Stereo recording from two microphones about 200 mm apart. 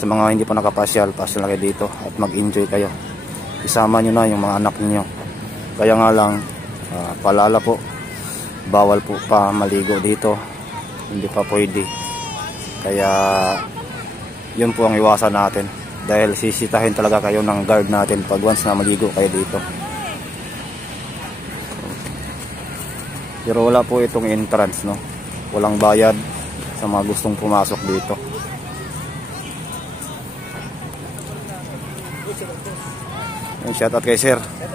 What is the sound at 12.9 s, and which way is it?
Speech, 5° left (ahead or behind).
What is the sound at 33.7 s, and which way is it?
Speech, 10° left (ahead or behind).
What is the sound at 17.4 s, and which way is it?
Speech, 5° left (ahead or behind).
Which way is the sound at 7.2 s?
20° left (ahead or behind).